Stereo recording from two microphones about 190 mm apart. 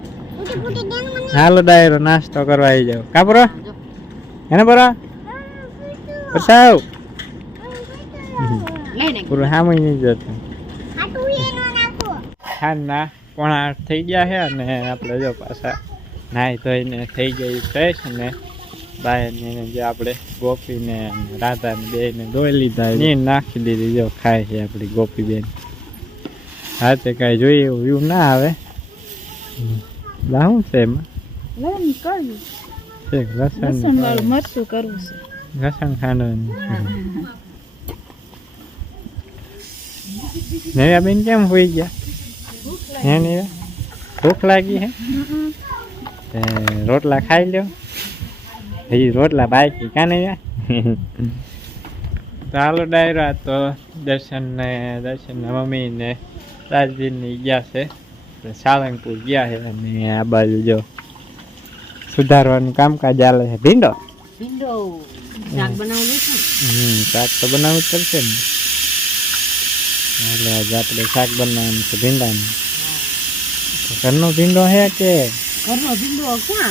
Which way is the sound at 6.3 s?
15° left (ahead or behind).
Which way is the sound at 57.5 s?
Centre (ahead or behind).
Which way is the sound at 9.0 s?
30° right (ahead or behind).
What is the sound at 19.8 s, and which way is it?
Speech, 5° right (ahead or behind).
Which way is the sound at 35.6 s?
5° left (ahead or behind).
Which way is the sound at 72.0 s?
20° left (ahead or behind).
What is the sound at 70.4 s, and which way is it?
Speech, 5° left (ahead or behind).